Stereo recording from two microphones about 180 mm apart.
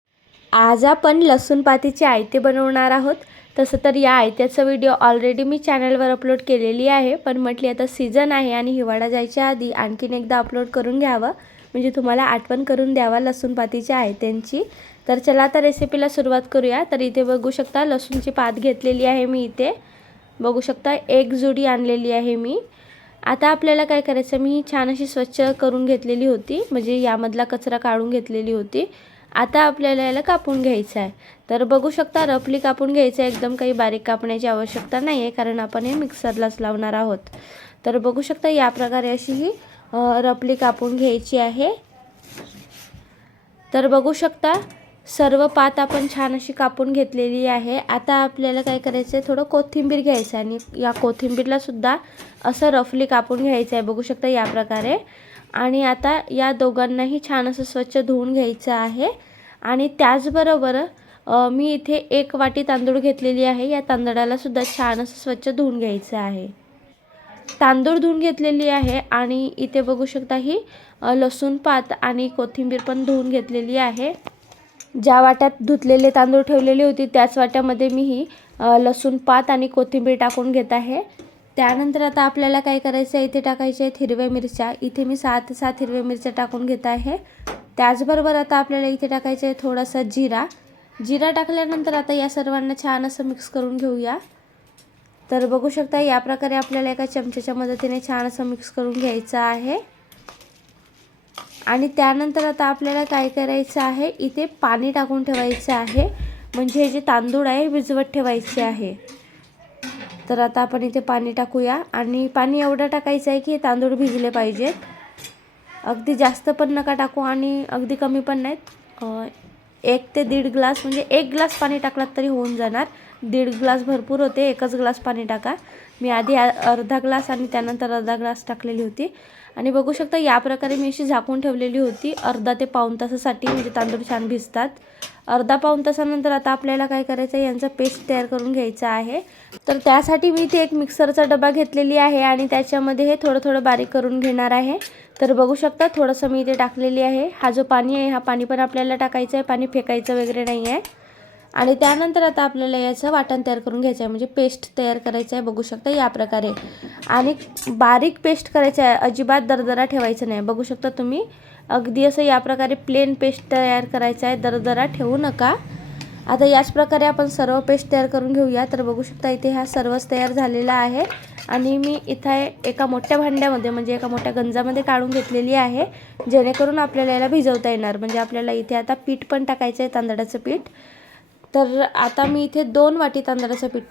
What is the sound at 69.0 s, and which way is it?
A woman's voice, 5° left (ahead or behind).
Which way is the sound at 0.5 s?
25° left (ahead or behind).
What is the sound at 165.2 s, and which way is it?
A woman's voice, 25° left (ahead or behind).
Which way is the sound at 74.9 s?
20° left (ahead or behind).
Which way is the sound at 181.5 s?
25° left (ahead or behind).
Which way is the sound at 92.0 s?
25° left (ahead or behind).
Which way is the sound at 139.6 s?
25° left (ahead or behind).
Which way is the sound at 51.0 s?
5° left (ahead or behind).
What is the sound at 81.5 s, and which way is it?
A woman's voice, 40° left (ahead or behind).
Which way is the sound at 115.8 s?
15° left (ahead or behind).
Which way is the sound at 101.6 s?
15° left (ahead or behind).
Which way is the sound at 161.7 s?
10° left (ahead or behind).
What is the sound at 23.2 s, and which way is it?
A woman's voice, 5° left (ahead or behind).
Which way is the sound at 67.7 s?
Centre (ahead or behind).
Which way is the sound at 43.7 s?
Centre (ahead or behind).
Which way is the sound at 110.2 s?
20° left (ahead or behind).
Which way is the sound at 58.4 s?
20° left (ahead or behind).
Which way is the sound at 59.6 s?
10° left (ahead or behind).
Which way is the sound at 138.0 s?
15° left (ahead or behind).